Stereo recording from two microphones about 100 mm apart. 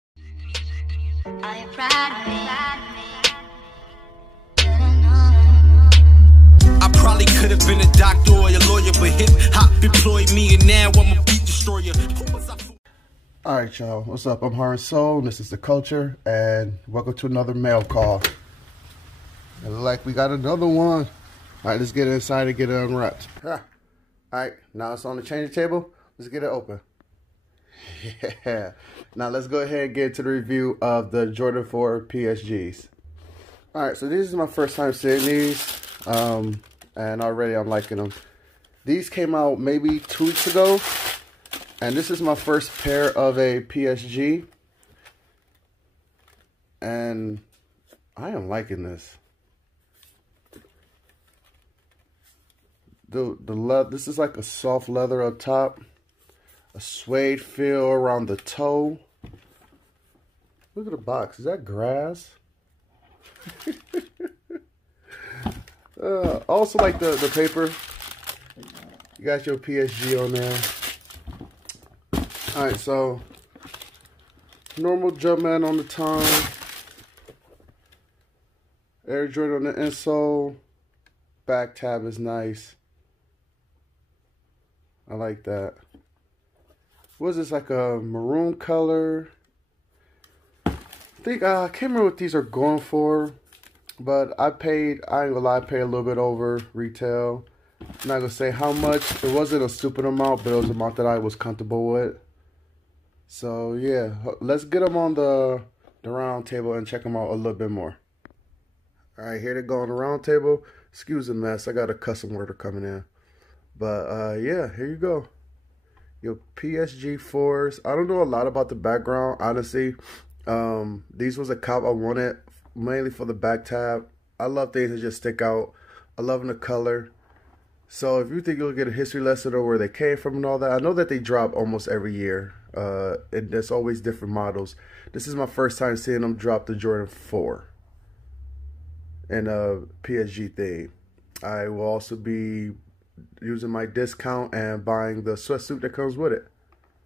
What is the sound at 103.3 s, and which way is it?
Speech, centre (ahead or behind).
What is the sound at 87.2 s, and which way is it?
Speech, centre (ahead or behind).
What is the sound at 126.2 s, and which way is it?
Speech, 5° left (ahead or behind).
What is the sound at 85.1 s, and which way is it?
Speech, centre (ahead or behind).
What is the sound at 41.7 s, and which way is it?
Speech, 5° left (ahead or behind).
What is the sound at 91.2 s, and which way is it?
Speech, centre (ahead or behind).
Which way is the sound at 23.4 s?
5° right (ahead or behind).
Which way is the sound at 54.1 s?
20° right (ahead or behind).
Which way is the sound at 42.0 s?
Centre (ahead or behind).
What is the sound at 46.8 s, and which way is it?
Speech, 5° right (ahead or behind).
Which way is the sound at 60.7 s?
5° left (ahead or behind).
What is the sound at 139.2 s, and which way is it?
Speech, 5° left (ahead or behind).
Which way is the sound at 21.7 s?
15° left (ahead or behind).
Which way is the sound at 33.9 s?
35° right (ahead or behind).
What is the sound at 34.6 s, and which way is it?
Speech, centre (ahead or behind).